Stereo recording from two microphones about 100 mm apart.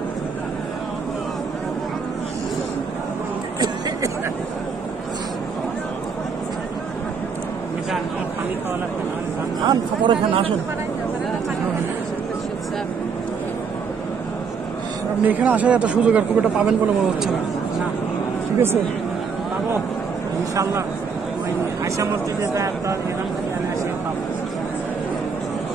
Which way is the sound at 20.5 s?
30° right (ahead or behind).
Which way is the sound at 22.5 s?
35° right (ahead or behind).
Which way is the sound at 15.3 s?
15° right (ahead or behind).